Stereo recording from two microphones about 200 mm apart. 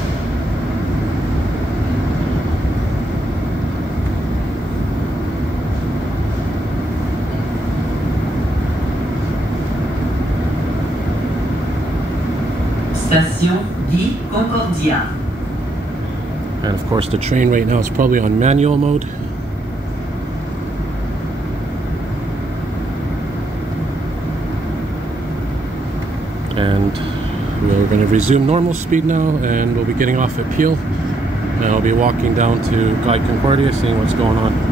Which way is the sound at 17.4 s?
40° right (ahead or behind).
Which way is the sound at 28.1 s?
35° right (ahead or behind).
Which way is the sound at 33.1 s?
30° right (ahead or behind).